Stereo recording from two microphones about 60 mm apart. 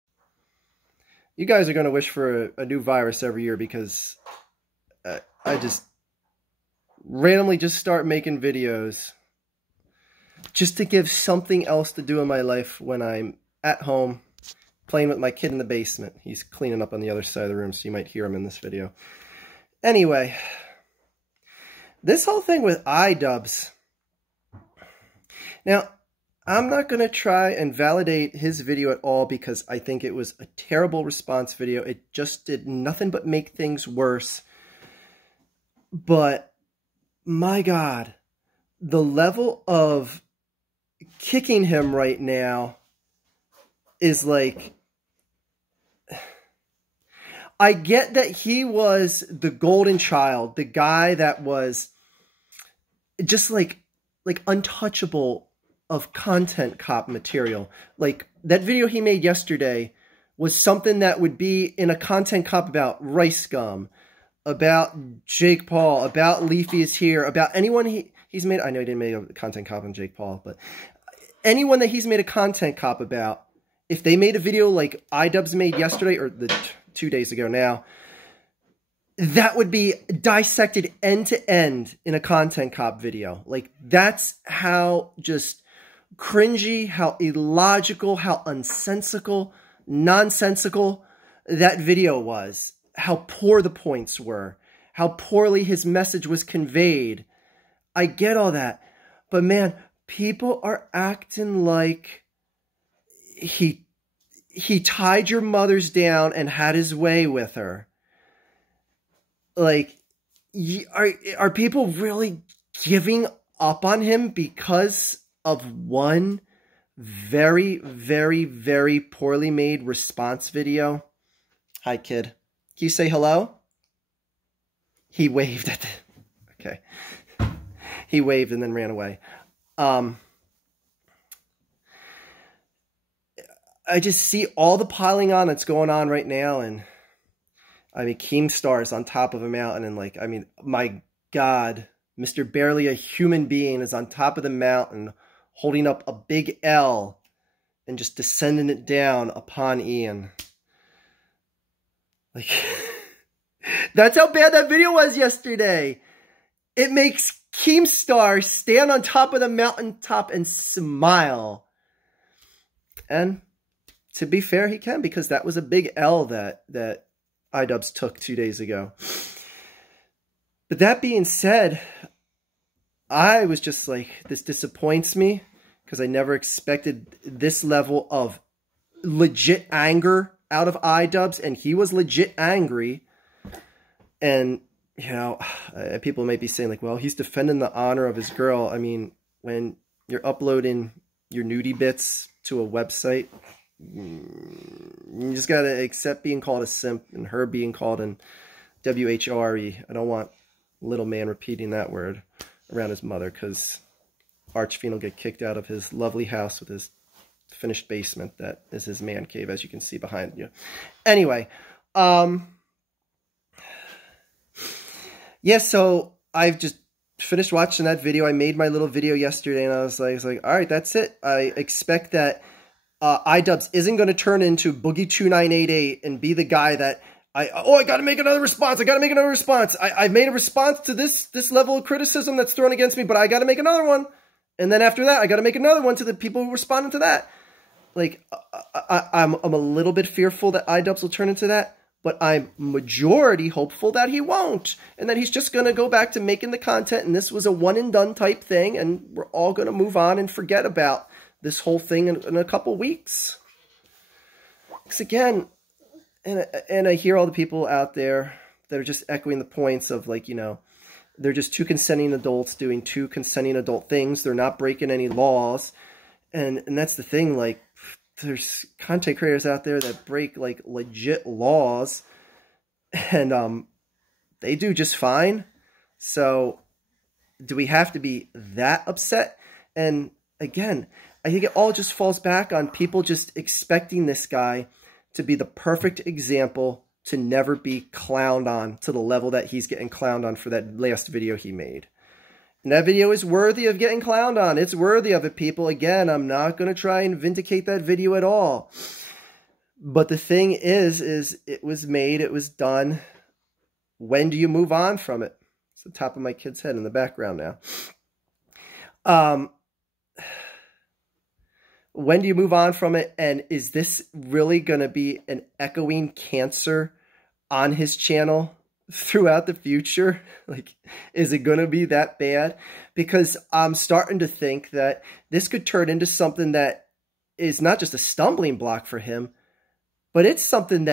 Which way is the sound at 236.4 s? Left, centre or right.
Right.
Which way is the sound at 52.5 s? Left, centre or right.
Right.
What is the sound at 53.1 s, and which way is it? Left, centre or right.
Speech, right.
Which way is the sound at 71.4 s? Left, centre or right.
Right.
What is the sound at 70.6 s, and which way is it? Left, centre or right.
Speech, right.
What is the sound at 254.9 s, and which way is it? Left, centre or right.
Speech, right.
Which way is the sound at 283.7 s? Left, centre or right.
Right.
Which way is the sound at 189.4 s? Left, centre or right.
Right.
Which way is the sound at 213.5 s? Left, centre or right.
Right.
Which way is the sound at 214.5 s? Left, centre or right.
Right.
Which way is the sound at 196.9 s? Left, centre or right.
Right.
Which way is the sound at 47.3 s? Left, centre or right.
Right.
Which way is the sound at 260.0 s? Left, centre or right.
Right.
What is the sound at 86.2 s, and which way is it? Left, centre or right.
A woman's voice, right.